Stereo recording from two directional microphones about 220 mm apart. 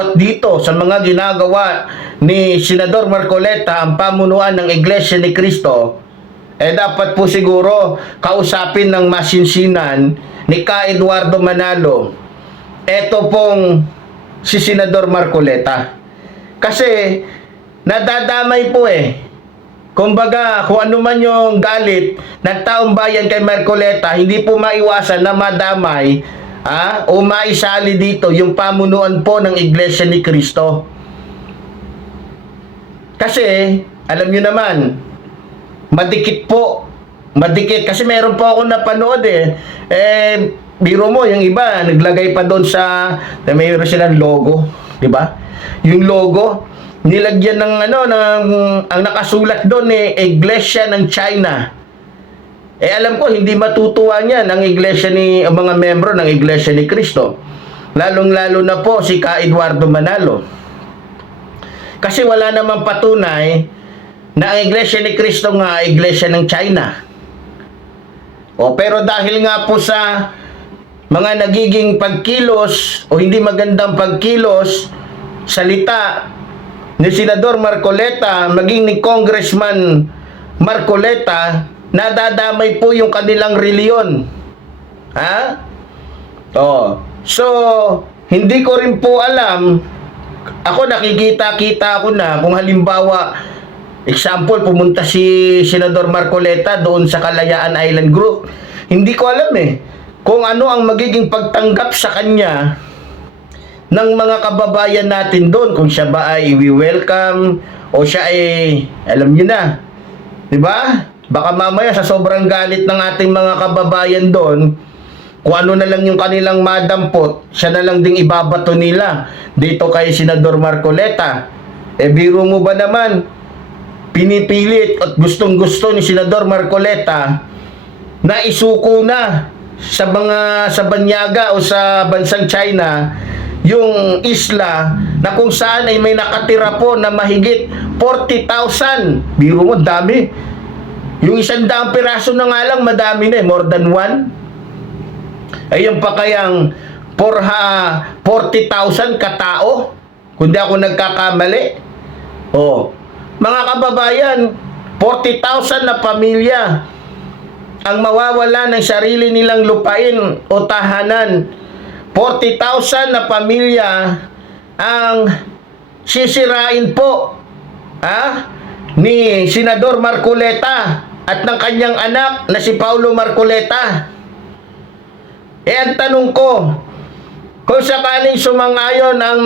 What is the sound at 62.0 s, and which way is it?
A man's voice, 5° right (ahead or behind).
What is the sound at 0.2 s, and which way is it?
A man's voice, 10° right (ahead or behind).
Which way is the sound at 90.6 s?
5° right (ahead or behind).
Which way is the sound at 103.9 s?
10° right (ahead or behind).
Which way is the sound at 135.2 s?
10° right (ahead or behind).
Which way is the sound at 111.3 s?
5° right (ahead or behind).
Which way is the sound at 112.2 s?
10° right (ahead or behind).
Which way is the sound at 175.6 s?
5° right (ahead or behind).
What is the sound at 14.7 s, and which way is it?
A man's voice, 5° right (ahead or behind).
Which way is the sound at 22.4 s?
5° right (ahead or behind).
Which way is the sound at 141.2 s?
5° right (ahead or behind).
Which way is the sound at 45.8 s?
Centre (ahead or behind).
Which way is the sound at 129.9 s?
10° right (ahead or behind).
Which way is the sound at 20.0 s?
10° right (ahead or behind).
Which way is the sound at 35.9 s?
5° right (ahead or behind).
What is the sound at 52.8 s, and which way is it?
A man's voice, 10° right (ahead or behind).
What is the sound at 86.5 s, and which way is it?
A man's voice, 5° right (ahead or behind).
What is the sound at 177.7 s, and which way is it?
A man's voice, 5° right (ahead or behind).